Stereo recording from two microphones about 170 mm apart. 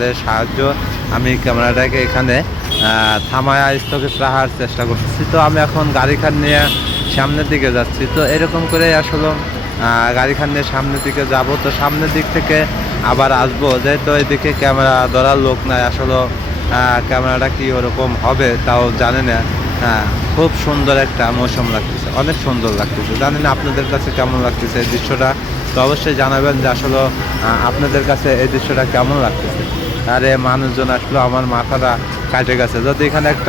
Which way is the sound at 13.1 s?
Centre (ahead or behind).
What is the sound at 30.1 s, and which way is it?
Speech, 15° left (ahead or behind).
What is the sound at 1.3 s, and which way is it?
Speech, centre (ahead or behind).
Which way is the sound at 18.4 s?
Centre (ahead or behind).